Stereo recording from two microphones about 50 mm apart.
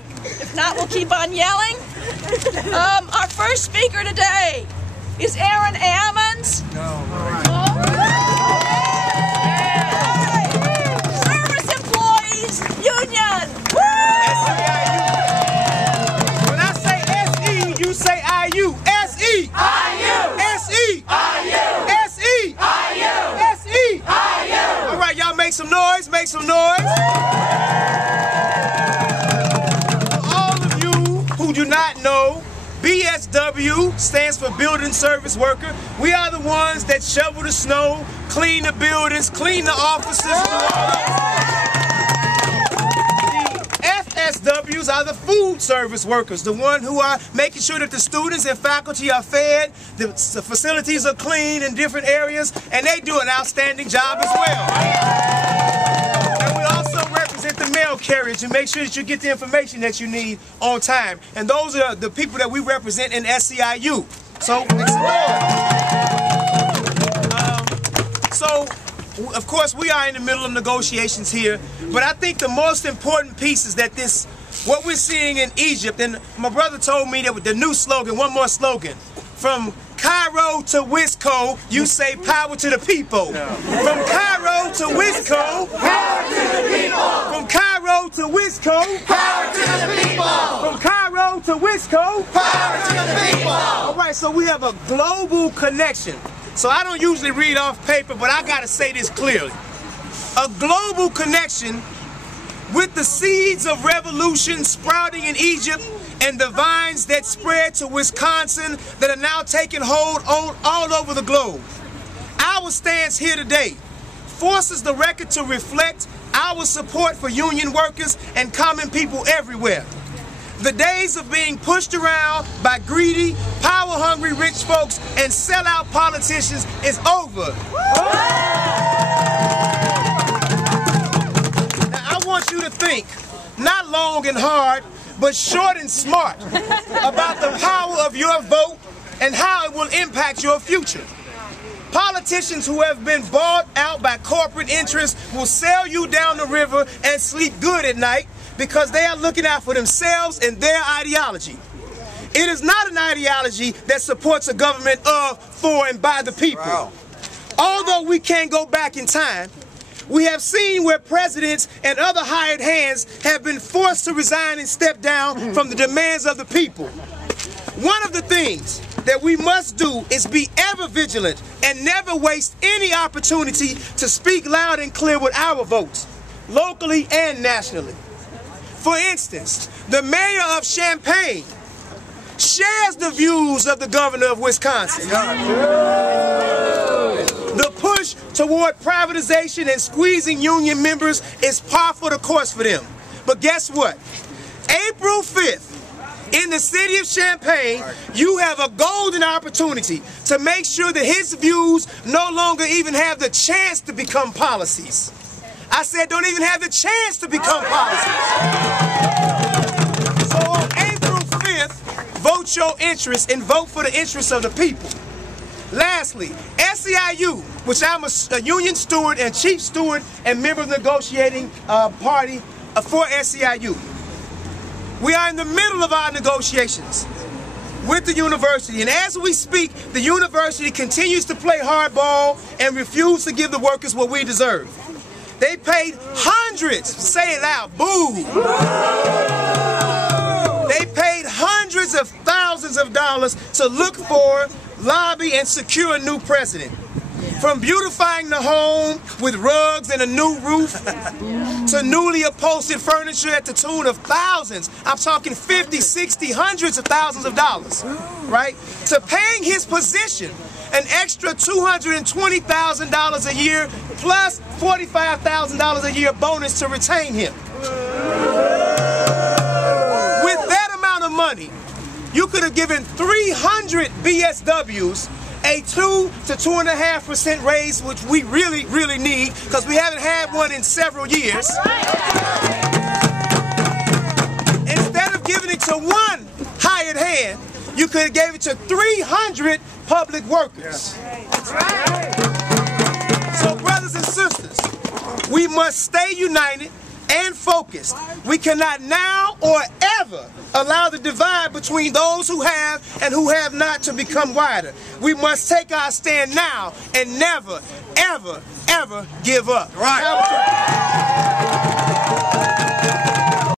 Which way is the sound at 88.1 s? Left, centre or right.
Left.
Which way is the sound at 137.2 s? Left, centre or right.
Centre.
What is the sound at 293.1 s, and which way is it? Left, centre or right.
Music, right.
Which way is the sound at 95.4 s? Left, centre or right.
Left.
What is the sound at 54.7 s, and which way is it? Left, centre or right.
Speech, right.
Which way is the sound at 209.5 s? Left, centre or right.
Right.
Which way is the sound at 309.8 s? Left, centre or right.
Centre.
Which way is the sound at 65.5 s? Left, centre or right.
Right.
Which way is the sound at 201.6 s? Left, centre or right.
Centre.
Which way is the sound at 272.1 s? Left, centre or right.
Centre.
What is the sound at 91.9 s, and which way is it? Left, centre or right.
Speech, left.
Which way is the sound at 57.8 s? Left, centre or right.
Centre.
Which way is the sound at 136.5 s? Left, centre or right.
Left.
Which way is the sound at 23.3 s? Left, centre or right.
Centre.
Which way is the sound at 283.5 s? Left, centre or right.
Right.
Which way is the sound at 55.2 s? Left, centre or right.
Right.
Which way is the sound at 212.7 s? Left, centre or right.
Centre.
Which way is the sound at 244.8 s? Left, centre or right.
Centre.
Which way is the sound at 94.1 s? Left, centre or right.
Left.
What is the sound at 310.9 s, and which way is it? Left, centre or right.
Crowd, right.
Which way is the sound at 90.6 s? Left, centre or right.
Left.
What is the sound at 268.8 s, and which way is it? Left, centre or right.
Music, right.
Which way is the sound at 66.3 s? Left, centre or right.
Right.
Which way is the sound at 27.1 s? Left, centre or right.
Right.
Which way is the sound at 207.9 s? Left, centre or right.
Right.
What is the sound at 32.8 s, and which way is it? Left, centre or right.
Speech, centre.